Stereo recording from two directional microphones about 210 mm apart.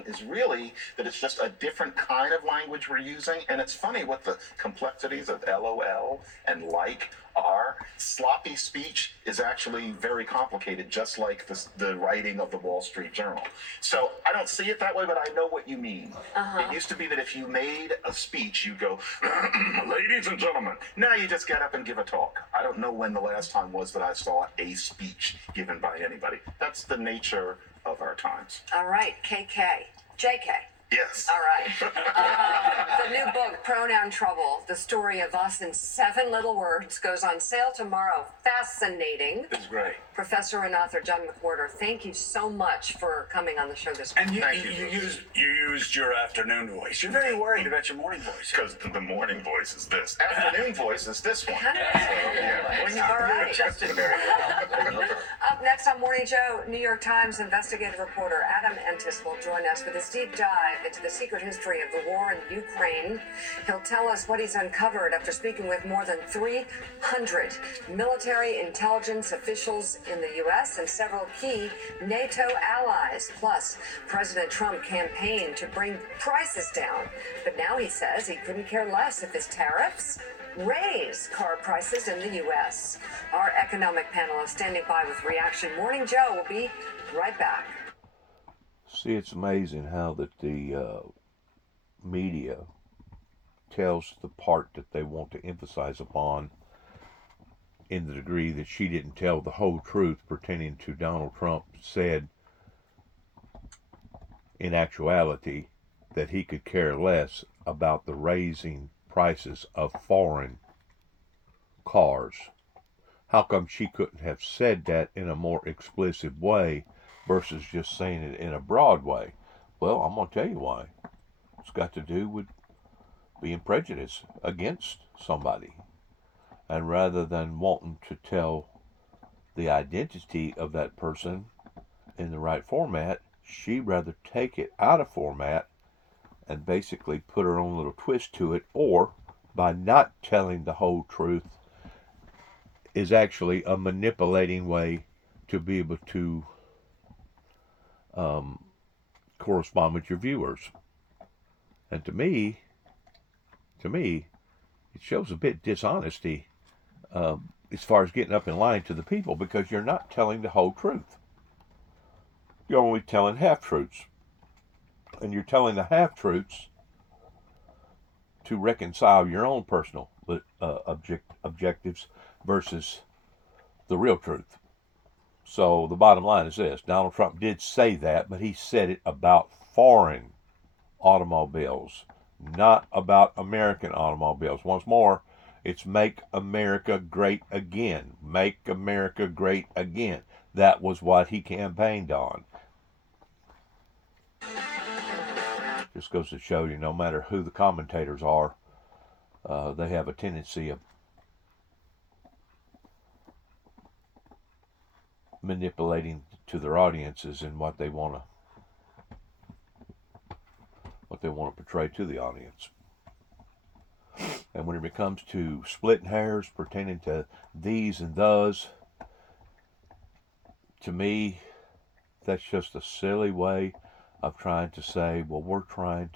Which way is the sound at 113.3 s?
55° right (ahead or behind).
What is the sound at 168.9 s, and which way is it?
Speech, 30° right (ahead or behind).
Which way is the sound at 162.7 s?
35° right (ahead or behind).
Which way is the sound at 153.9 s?
55° right (ahead or behind).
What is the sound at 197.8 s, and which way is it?
Speech, 35° right (ahead or behind).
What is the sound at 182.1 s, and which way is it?
Chopping, 60° right (ahead or behind).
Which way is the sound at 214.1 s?
35° right (ahead or behind).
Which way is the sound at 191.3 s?
50° right (ahead or behind).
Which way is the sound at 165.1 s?
35° right (ahead or behind).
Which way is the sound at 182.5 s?
40° right (ahead or behind).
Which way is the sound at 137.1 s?
35° right (ahead or behind).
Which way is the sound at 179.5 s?
30° right (ahead or behind).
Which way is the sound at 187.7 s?
50° right (ahead or behind).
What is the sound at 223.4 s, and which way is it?
Speech, 45° right (ahead or behind).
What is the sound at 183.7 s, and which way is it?
Speech, 45° right (ahead or behind).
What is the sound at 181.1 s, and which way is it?
Speech, 40° right (ahead or behind).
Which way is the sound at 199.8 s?
35° right (ahead or behind).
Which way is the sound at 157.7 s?
55° right (ahead or behind).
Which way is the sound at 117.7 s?
35° right (ahead or behind).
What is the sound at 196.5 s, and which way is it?
Speech, 40° right (ahead or behind).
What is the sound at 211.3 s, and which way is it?
Speech, 35° right (ahead or behind).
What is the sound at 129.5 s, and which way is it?
Speech, 50° right (ahead or behind).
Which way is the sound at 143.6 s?
45° right (ahead or behind).